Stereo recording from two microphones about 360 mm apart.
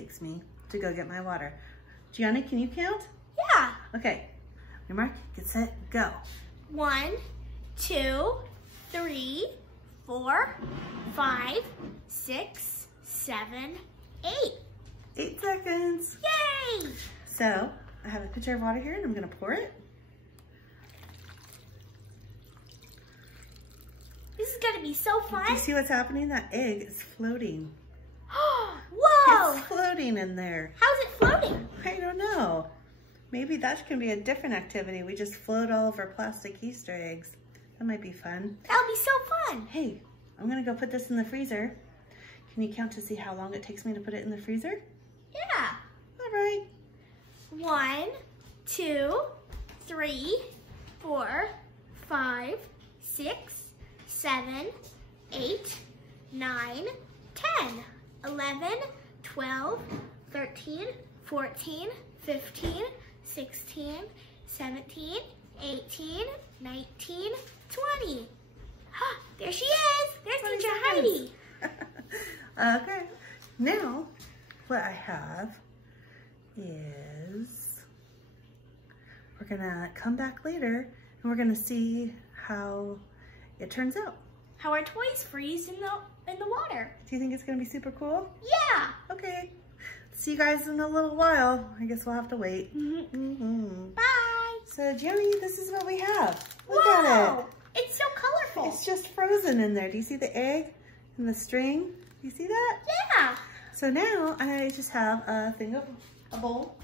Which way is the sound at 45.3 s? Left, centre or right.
Centre.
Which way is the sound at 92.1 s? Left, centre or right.
Centre.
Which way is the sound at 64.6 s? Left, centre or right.
Centre.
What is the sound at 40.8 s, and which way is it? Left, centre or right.
A woman's voice, left.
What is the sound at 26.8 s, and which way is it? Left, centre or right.
A woman's voice, left.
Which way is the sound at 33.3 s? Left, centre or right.
Centre.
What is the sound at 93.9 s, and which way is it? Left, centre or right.
Child singing, centre.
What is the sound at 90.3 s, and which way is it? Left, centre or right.
A woman's voice, left.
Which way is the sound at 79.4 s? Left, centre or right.
Centre.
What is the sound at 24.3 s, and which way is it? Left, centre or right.
A woman's voice, centre.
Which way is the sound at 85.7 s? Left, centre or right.
Centre.